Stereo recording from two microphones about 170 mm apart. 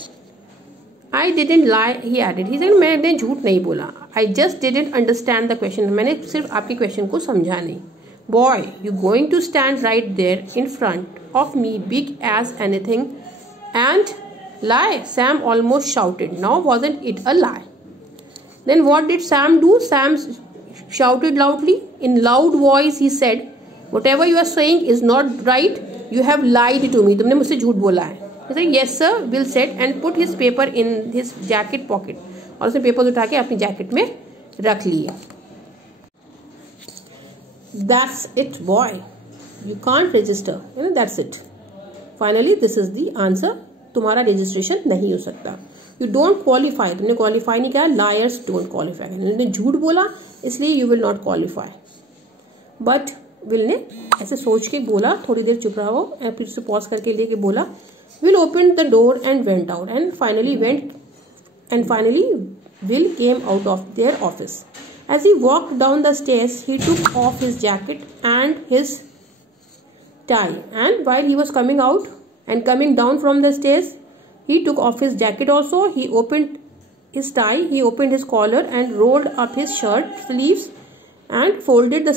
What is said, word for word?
I didn't lie he added, he said मैंने झूठ नहीं बोला। I just didn't understand the question, मैंने सिर्फ आपके क्वेश्चन को समझा नहीं। Boy you going to stand right there in front of me big as anything and lie, Sam almost shouted. Now wasn't it a lie? Then what did Sam do? Sam shouted loudly. In loud voice he said, whatever you are saying is not right. You have lied to me. तुमने मुझसे झूठ बोला है। He said, yes sir, Will said and put his paper in his jacket pocket. और उसने paper उठा के अपनी जैकेट में रख लिए। That's it boy. You can't register. You know, that's it. Finally this is the answer. तुम्हारा registration नहीं हो सकता। यू डोंट क्वालिफाई, तुमने क्वालिफाई नहीं किया। लायर्स डोंट क्वालिफाई, तुमने झूठ बोला इसलिए you will not qualify. But will ने ऐसे सोच के बोला, थोड़ी देर चुप रहा वो, फिर से पॉज करके लेके बोला, will open the door and went out and finally went and finally will came out of their office. As he walk down the stairs he took off his jacket and his tie and while he was coming out and coming down from the stairs he took off his jacket also. He opened his tie, he opened his collar and rolled up his shirt sleeves and folded the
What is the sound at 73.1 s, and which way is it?
A woman's voice, 30° right (ahead or behind).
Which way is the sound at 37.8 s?
15° right (ahead or behind).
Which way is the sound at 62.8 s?
15° right (ahead or behind).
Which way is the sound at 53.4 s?
30° right (ahead or behind).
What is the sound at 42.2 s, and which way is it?
Speech, 35° right (ahead or behind).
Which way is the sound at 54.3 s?
15° right (ahead or behind).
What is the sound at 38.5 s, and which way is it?
A woman's voice, 35° right (ahead or behind).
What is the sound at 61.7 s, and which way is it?
A woman's voice, 30° right (ahead or behind).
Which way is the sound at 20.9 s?
20° right (ahead or behind).